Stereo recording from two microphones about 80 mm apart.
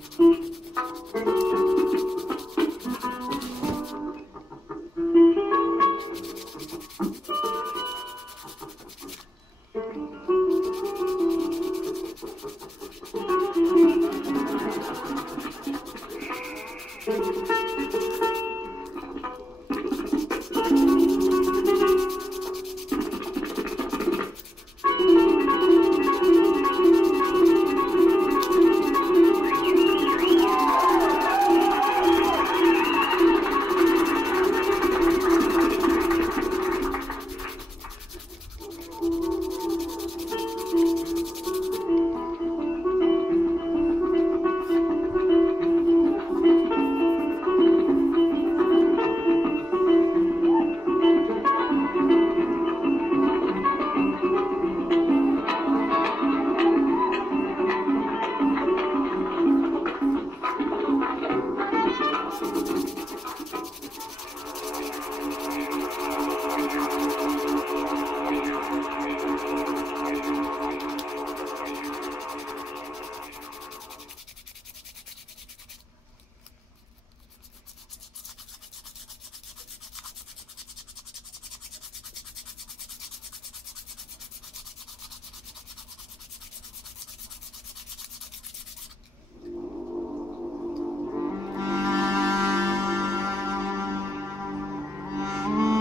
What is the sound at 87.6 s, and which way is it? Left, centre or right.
Rub, centre.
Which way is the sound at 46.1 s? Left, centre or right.
Right.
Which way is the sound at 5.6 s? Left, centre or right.
Right.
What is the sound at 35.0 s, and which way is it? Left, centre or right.
Rub, centre.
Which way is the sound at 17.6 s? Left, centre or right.
Centre.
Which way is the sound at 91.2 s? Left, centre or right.
Right.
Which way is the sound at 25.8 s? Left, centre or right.
Centre.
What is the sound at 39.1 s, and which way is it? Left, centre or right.
Music, centre.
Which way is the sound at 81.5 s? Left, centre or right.
Centre.